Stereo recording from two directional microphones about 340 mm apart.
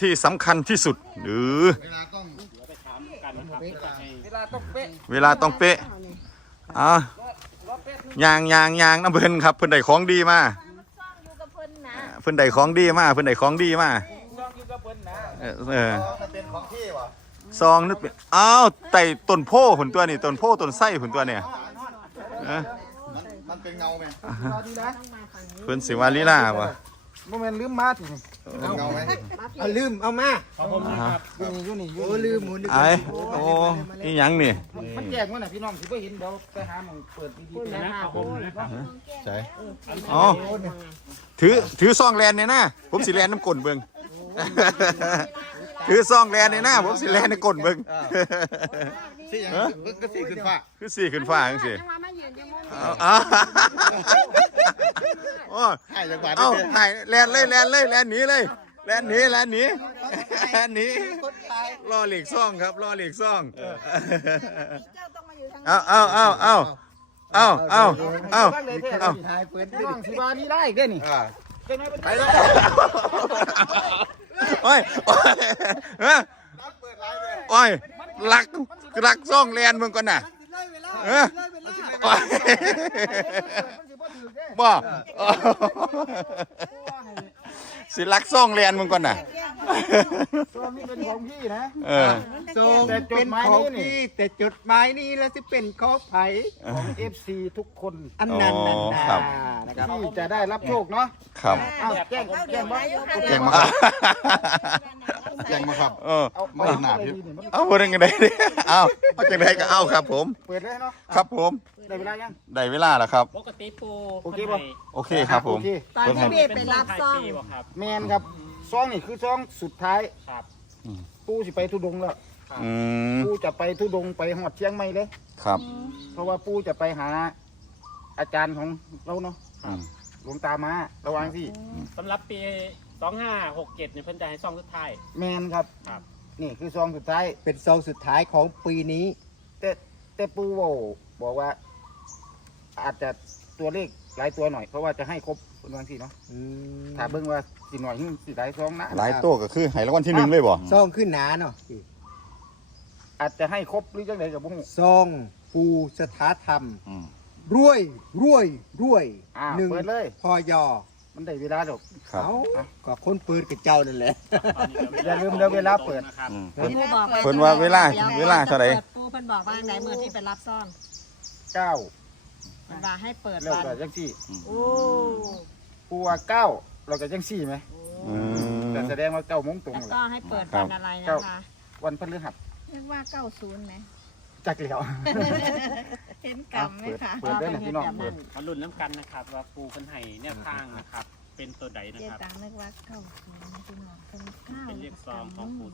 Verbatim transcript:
ที่สำคัญที่สุดหรือเวลาต้องเวลาต้องเป๊ะเวลาต้องเป๊ะอ่ะยางยางยางน้ำเพิ่นครับเพิ่นได้ของดีมาเพิ่นได้ของดีมาเพิ่นได้ของดีมาเออเป็นของที่วะซองนึกเป็นอ้าวไต่ต้นโพหุ่นตัวนี่ต้นโพต้นไส้หุ่นตัวเนี่ยมันเป็นเงาไหมเพิ่นสิวาลีลาวะโมเมนต์ลืมมาถึงเงาไหมเอาลืมเอามาอยู่นี่อยู่นี่โอ้ลืมหมุนไอ้โอ้อีหยังนี่มันแจกมั้งน่ะพี่น้องที่เพิ่งเห็นเดี๋ยวไปหาหม่องเปิดดีๆนะใช่อ๋อถือถือซองแลนเนี่ยนะผมสิแลนน้ำก้นเบิ่งถือซองแลนเนี่ยนะผมสิแลนในก้นเบิ่งสี่อย่างก็สี่ขึ้นฟ้าคือสี่ขึ้นฟ้าจังซี่อ๋อโอ้ถ่ายจังหวะนี้ถ่ายแลนเลยแลนเลยแลนหนีเลยแลนหนีแลนหนีแลนหนีรอเหล็กซ่องครับรอเหล็กซ่องเอาเอาเอาเอาเอาเอาเอาเอาถ่ายเปิดที่สิบานี้ได้ก็นี่ไปแล้วโอ้ยโอ้ยฮะโอ้ยหลักหลักซ่องแลนมึงก่อนน่ะเออบ่สิลักซ่องเรียนมึงก่อนน่ะซ่องนี่เป็นของพี่นะเออซ่องเป็นของพี่แต่จดหมายนี้แล้วสิเป็นของไผ่ของ เอฟ ซี ทุกคนอันนั้นนั่นนะครับที่จะได้รับโชคเนาะครับอ้าวแจ้งแจ้งมาแจ้งมาแจ้งมาครับเออเอามาหนาพี่เอาพูดยังไงดิเอาเอาจังไดก็เอาครับผมเปิดเลยเนาะครับผมได้เวลายังได้เวลาแล้วครับปกติปูโอเคป่ะโอเคครับผมตอนที่เบสไปรับซองแมนครับซองนี่คือซองสุดท้ายครับปูสิไปทุดงแล้วปูจะไปทุดงไปหอดเชียงใหม่เลยครับเพราะว่าปูจะไปหาอาจารย์ของเราเนาะหลวงตามาระวังสิสำหรับปีสองห้าหกเจ็ดเนี่ยเพิ่นจะให้ซองสุดท้ายแมนครับครับนี่คือซองสุดท้ายเป็นซองสุดท้ายของปีนี้แต่แต่ปูบอกว่าอาจจะตัวเลขหลายตัวหน่อยเพราะว่าจะให้ครบเป็นวันที่เนาะถ้าเบิ่งว่าสิหน่อยสิหลายซองนะหลายตัวก็คือให้รางวัลที่หนึ่งเลยบ่ซองขึ้นหนาเนาะอาจจะให้ครบหรือจังไดกับบุ้งซองปูสถาธรรมรวยรวยรวยหนึ่งพอยอมันได้เวลาดอกเขาก็คนเปิดกับเจ้านั่นแหละอย่าลืมเดี๋ยวเวลาเปิดเพิ่นว่าเวลาเวลาเท่าไหร่ปูเพิ่นบอกว่าไหนเมื่อที่ไปรับซองเก้าเวลาให้เปิดแล้วก็จังสี่โอ้ปูว่าเก้าเราก็จังสี่ไหมแต่แสดงว่าเก้าโมงตรงแล้วก็ให้เปิดวันอะไรนะคะวันพฤหัสเรียกว่าเก้าศูนย์ไหมจักเหลียวเห็นกรรมไหมคะเปิดได้หนึ่งพี่น้องเปิดมาลุ้นน้ำกันนะครับว่าปูคนไห้เนี่ยข้างนะครับเป็นตัวใดนะครับเจ๊ตังนึกว่าเก้าศูนย์พี่น้องเป็นเก้าเป็นเลขซองของปู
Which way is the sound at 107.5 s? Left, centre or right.
Centre.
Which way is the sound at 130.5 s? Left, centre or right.
Centre.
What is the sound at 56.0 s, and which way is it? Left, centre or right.
A man's voice, left.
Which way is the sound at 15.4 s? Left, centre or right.
Centre.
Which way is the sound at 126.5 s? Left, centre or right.
Centre.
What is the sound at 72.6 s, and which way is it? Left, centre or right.
Speech, centre.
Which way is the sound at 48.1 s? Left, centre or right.
Centre.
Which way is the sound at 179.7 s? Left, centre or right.
Left.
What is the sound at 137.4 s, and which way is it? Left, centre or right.
Speech, left.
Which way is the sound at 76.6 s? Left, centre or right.
Centre.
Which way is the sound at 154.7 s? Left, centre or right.
Left.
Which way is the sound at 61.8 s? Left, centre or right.
Left.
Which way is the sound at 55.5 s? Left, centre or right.
Centre.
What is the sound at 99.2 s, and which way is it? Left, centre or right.
Speech, left.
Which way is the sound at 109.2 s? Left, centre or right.
Centre.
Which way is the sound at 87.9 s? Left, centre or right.
Centre.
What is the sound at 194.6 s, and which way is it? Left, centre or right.
A woman's voice, left.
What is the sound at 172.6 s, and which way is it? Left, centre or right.
Speech, left.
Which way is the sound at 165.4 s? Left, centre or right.
Centre.